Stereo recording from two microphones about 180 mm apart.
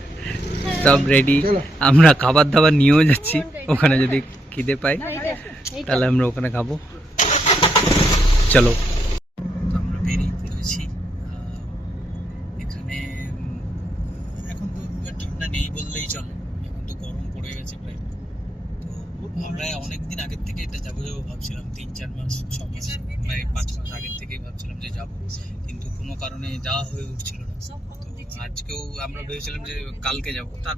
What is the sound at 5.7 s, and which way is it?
A man's voice, 5° left (ahead or behind).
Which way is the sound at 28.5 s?
5° left (ahead or behind).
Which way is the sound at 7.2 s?
40° left (ahead or behind).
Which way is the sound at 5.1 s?
15° left (ahead or behind).